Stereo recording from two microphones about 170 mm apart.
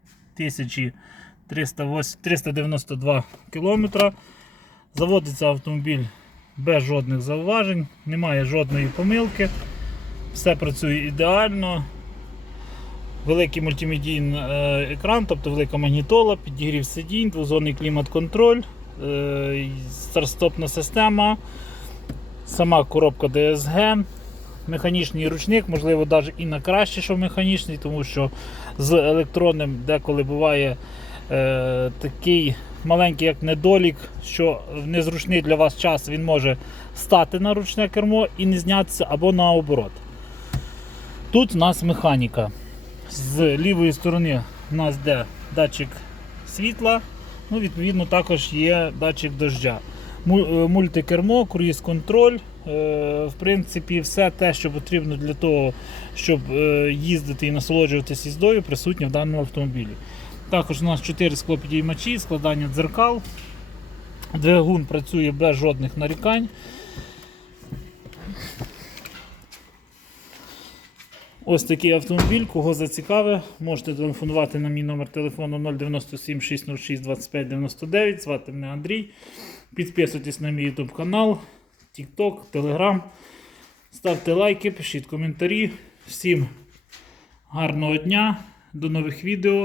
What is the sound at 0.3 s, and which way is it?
Speech, 5° left (ahead or behind).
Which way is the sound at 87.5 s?
5° right (ahead or behind).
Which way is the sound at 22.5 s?
10° left (ahead or behind).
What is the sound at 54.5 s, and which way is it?
Speech, 30° left (ahead or behind).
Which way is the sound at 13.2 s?
5° left (ahead or behind).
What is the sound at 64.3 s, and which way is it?
Speech, 25° left (ahead or behind).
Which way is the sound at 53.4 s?
15° left (ahead or behind).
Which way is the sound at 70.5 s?
35° left (ahead or behind).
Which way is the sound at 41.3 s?
5° left (ahead or behind).